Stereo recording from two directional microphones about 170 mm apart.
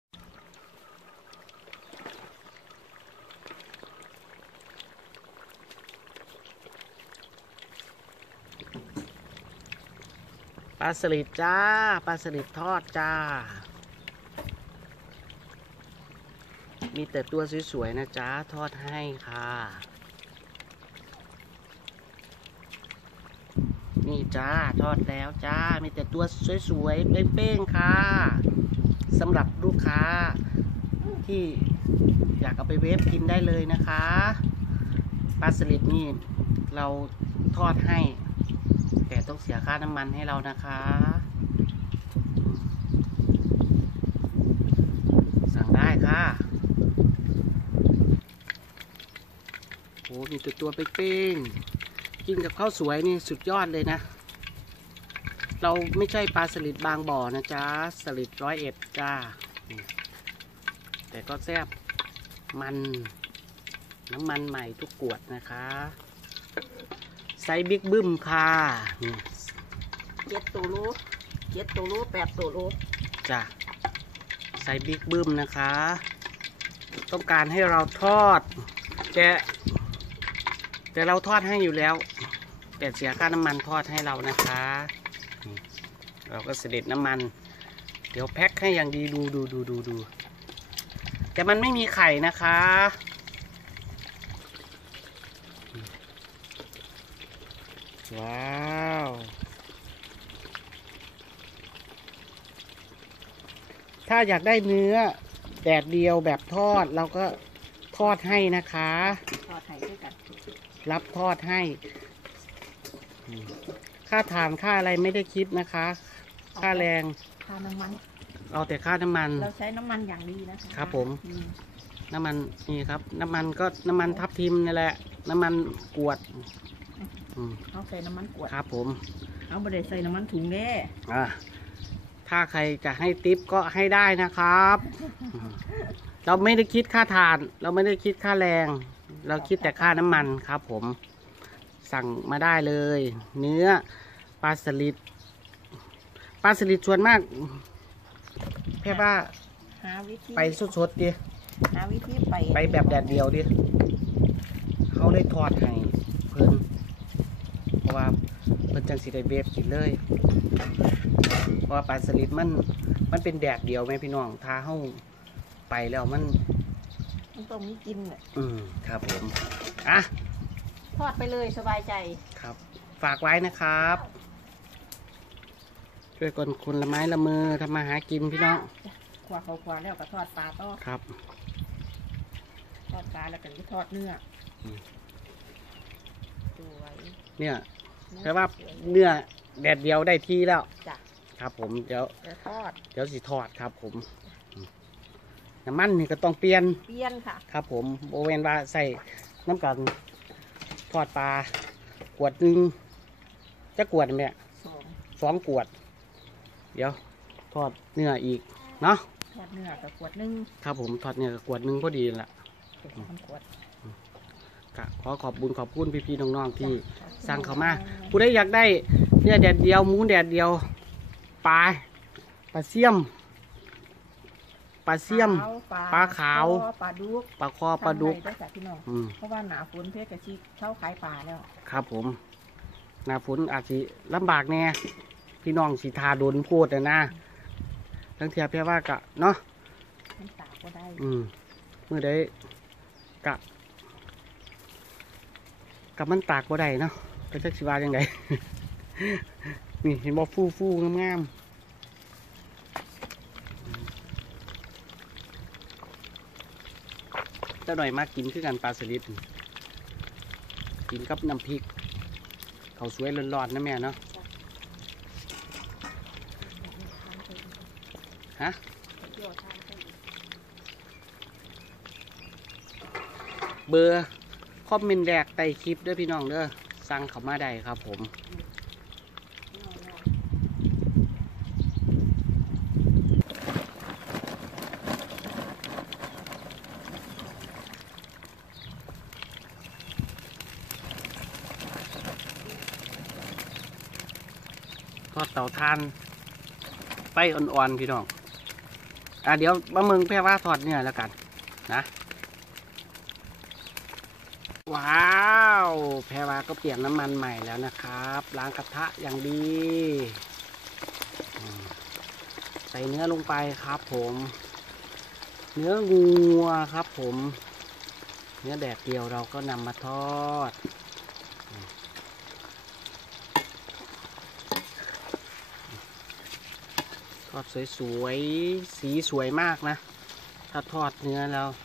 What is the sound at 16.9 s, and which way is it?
Speech, centre (ahead or behind).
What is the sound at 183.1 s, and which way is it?
Speech, 45° left (ahead or behind).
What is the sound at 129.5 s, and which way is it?
Speech, 60° left (ahead or behind).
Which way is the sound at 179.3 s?
40° left (ahead or behind).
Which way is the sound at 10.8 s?
Centre (ahead or behind).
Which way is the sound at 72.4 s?
45° right (ahead or behind).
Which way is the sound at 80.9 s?
10° left (ahead or behind).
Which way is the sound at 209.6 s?
45° left (ahead or behind).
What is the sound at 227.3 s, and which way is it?
Speech, centre (ahead or behind).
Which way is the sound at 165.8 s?
5° left (ahead or behind).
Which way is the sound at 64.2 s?
5° left (ahead or behind).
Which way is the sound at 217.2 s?
5° left (ahead or behind).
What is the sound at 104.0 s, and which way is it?
Speech, 5° left (ahead or behind).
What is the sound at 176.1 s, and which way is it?
Speech, 10° left (ahead or behind).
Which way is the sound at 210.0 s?
35° left (ahead or behind).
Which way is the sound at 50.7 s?
15° left (ahead or behind).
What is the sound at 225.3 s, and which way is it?
Speech, 25° left (ahead or behind).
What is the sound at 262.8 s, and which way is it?
Speech, 5° left (ahead or behind).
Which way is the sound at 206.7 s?
10° left (ahead or behind).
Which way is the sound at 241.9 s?
10° right (ahead or behind).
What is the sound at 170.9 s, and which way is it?
Speech, 5° right (ahead or behind).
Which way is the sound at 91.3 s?
5° left (ahead or behind).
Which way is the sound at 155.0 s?
10° left (ahead or behind).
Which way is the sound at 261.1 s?
5° left (ahead or behind).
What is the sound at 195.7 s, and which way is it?
Speech, 10° left (ahead or behind).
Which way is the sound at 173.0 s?
10° left (ahead or behind).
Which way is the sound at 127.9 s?
30° left (ahead or behind).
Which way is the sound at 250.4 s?
15° left (ahead or behind).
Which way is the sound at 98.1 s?
5° left (ahead or behind).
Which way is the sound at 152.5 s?
10° left (ahead or behind).